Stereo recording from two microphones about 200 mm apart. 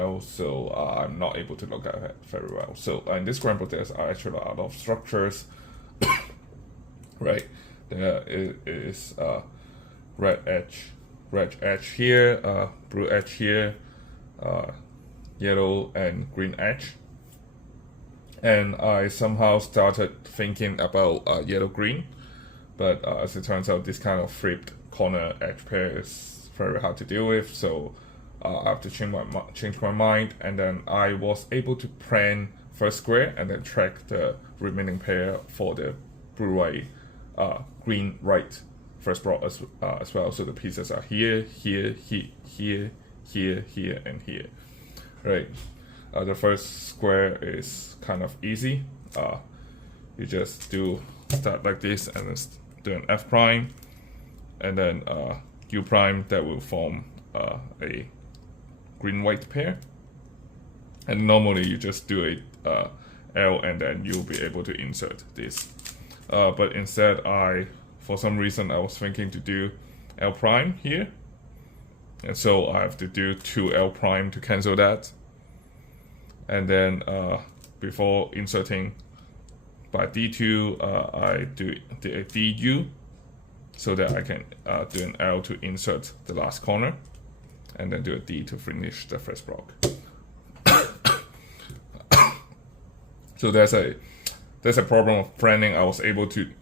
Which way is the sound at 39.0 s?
45° left (ahead or behind).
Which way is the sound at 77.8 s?
50° left (ahead or behind).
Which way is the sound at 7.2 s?
45° left (ahead or behind).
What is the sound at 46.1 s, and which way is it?
Speech, 45° left (ahead or behind).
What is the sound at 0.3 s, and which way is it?
Speech, 40° left (ahead or behind).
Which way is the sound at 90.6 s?
55° left (ahead or behind).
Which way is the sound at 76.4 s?
50° left (ahead or behind).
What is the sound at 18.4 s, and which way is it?
Speech, 45° left (ahead or behind).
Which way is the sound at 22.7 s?
45° left (ahead or behind).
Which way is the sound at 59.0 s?
50° left (ahead or behind).